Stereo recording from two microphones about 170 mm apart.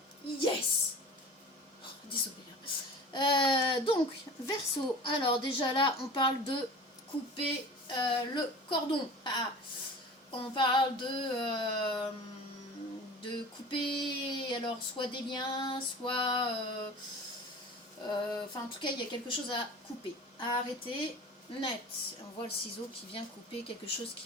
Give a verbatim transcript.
Yes. Oh, désolée. Euh, donc, Verseau. Alors déjà là, on parle de couper euh, le cordon. Ah. On parle de, euh, de couper, alors soit des liens, soit... Euh, euh, enfin, en tout cas, il y a quelque chose à couper, à arrêter net. On voit le ciseau qui vient couper quelque chose qui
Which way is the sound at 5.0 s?
30° left (ahead or behind).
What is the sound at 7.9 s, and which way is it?
A woman's voice, 25° left (ahead or behind).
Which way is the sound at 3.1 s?
25° left (ahead or behind).